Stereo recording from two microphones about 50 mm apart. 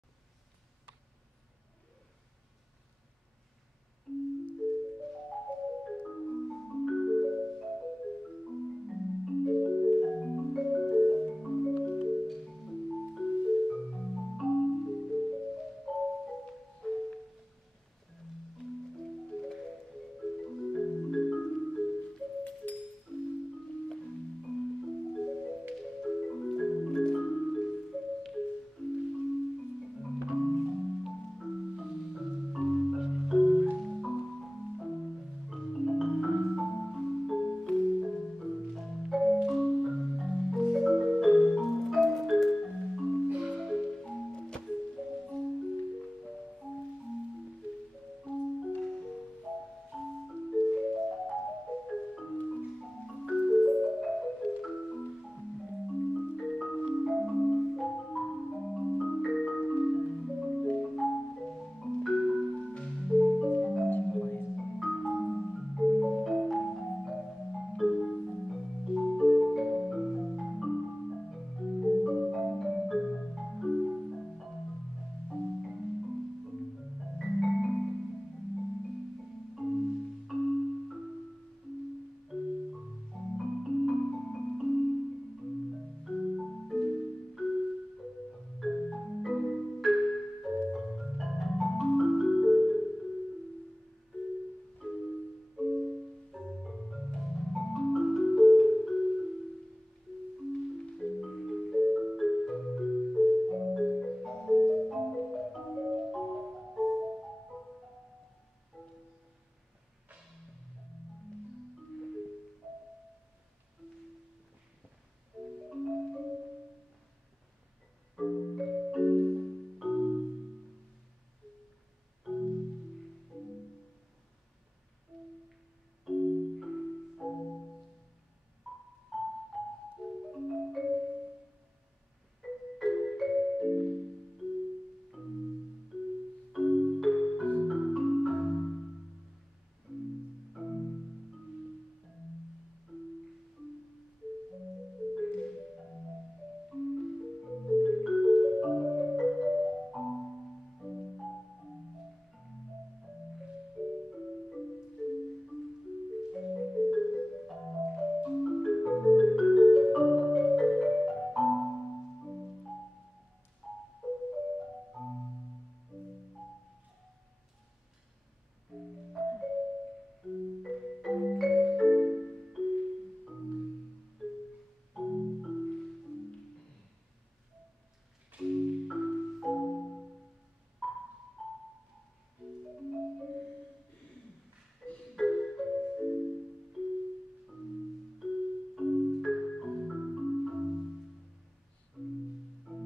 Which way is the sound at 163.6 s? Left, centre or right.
Centre.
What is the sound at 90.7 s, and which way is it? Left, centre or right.
Music, centre.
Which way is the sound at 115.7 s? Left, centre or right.
Centre.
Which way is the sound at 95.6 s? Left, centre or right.
Centre.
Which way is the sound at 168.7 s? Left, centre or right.
Centre.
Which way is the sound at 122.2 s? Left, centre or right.
Centre.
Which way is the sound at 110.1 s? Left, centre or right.
Right.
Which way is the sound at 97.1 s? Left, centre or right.
Centre.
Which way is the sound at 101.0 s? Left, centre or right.
Centre.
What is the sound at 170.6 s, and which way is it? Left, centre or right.
Music, centre.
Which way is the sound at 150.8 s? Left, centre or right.
Centre.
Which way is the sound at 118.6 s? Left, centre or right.
Centre.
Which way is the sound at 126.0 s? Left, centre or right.
Centre.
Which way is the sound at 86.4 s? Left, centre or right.
Centre.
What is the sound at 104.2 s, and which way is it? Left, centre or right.
Marimba, centre.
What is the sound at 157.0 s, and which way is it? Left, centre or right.
Music, centre.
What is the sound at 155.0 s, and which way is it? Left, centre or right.
Marimba, centre.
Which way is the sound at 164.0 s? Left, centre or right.
Centre.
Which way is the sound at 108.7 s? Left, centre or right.
Left.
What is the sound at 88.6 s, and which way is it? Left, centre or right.
Marimba, centre.